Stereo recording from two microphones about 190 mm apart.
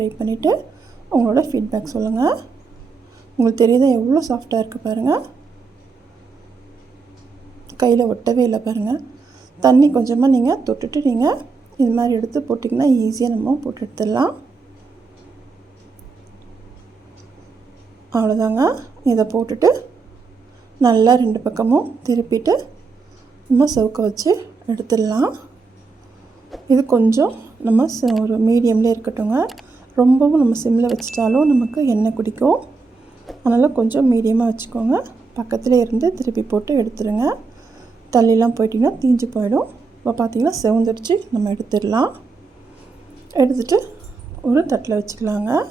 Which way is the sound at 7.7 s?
20° right (ahead or behind).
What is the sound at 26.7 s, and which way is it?
A woman's voice, 15° right (ahead or behind).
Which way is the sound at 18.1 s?
15° right (ahead or behind).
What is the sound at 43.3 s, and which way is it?
A woman's voice, 15° right (ahead or behind).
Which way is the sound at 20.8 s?
20° right (ahead or behind).